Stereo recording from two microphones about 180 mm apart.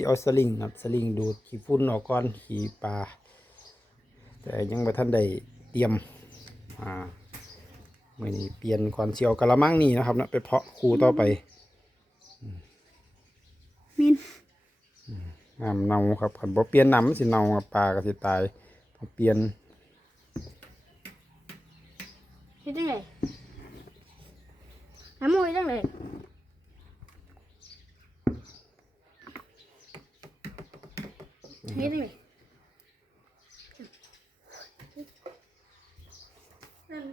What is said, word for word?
เอาสลิงครับสลิงดูดขี้ฝุ่นออกก่อนขี้ปลาแต่ยังไม่ทันได้เตรียมอ่าเมื่อนี้เปลี่ยนก่อนเชียวกะละมังนี่นะครับนะไปเพาะคูต่อไปมินน้ำเน่าครับขันบ่เปลี่ยนน้ำมันสิเน่าปลาก็สิตายต้องเปลี่ยนเฮ็ดได้ไงน้ำมวยได้เลยเฮ็ดได้ไง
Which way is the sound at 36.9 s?
60° right (ahead or behind).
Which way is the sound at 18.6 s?
10° left (ahead or behind).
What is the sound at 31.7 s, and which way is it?
Speech, 55° right (ahead or behind).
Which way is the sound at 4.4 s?
15° left (ahead or behind).